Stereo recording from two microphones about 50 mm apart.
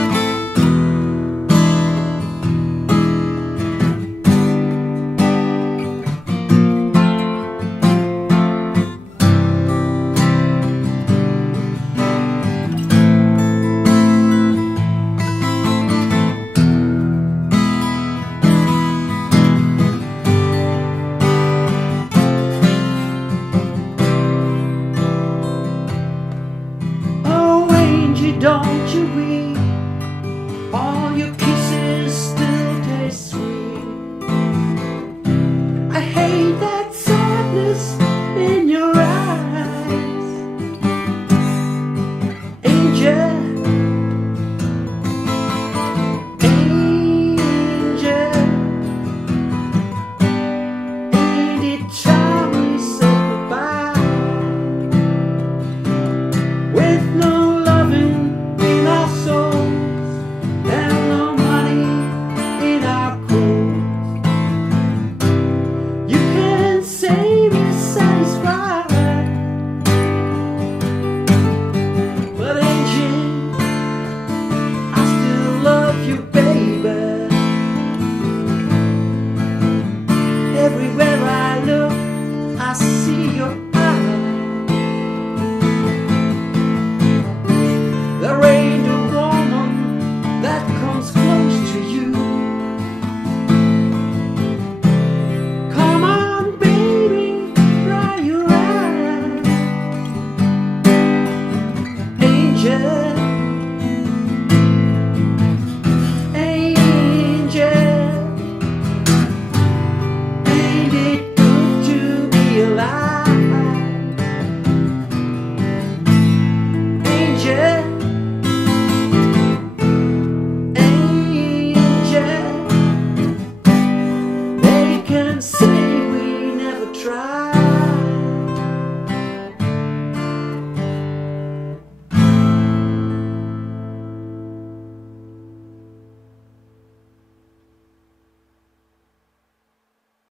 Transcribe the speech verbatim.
Don't you weep, all your kisses still taste sweet. I hate that sadness in your eyes. Angel, angel, ain't it time we say goodbye? With no everywhere I look, I see your eyes. There ain't a woman that comes close to you. Come on, baby, dry your eyes. Angel,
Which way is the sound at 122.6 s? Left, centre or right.
Centre.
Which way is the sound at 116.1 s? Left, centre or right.
Centre.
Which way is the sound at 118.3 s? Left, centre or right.
Centre.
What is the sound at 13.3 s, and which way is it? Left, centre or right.
Music, left.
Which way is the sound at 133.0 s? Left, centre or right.
Centre.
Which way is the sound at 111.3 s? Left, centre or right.
Centre.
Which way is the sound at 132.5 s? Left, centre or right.
Left.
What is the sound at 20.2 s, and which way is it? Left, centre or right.
Music, left.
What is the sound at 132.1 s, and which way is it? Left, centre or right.
Music, centre.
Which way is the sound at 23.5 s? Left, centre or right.
Centre.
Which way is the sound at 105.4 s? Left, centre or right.
Centre.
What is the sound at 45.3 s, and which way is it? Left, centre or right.
Music, centre.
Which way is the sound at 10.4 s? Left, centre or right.
Left.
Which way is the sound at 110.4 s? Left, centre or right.
Centre.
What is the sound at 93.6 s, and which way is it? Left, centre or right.
Music, centre.